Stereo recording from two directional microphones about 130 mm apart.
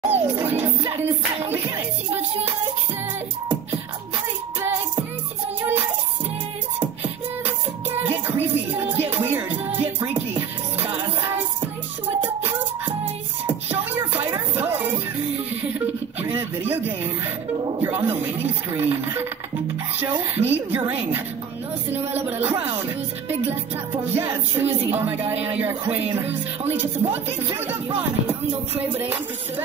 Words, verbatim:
Get creepy, get weird, get freaky. Show me your fighter pose. You're in a video game. You're on the waiting screen. Show me your ring. Crown. Big glass platform. Yes. Oh my God, Anna, you're a queen. Walking to the front.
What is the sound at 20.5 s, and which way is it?
Speech, 15° right (ahead or behind).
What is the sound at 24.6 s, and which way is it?
Speech, 15° right (ahead or behind).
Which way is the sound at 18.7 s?
15° right (ahead or behind).